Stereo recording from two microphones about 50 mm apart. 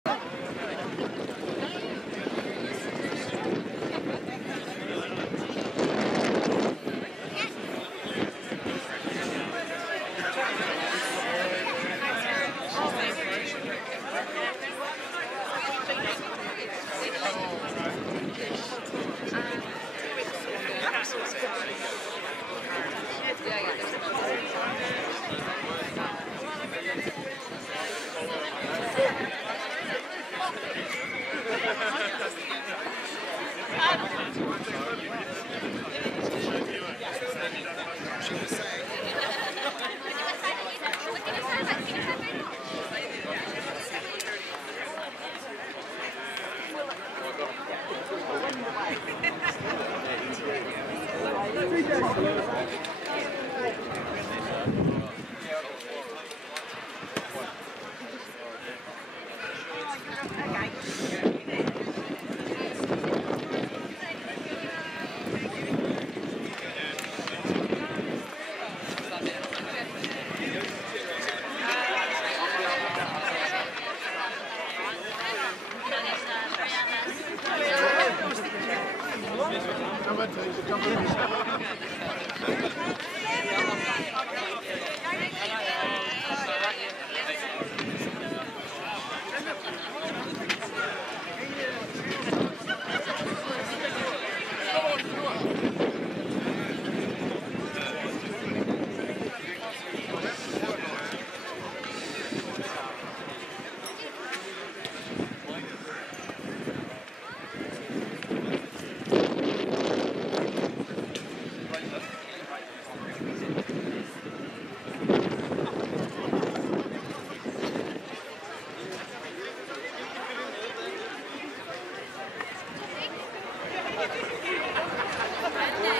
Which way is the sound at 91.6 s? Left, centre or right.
Centre.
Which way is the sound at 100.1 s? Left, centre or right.
Centre.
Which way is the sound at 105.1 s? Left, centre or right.
Centre.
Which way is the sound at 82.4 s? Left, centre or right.
Centre.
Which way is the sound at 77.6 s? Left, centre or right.
Centre.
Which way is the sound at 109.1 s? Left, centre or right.
Centre.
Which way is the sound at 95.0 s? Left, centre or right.
Centre.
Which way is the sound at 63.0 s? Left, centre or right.
Centre.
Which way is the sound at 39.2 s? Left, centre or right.
Left.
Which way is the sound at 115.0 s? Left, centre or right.
Centre.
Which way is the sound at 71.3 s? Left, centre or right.
Centre.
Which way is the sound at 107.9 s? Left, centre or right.
Centre.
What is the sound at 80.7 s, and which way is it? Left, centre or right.
Chatter, centre.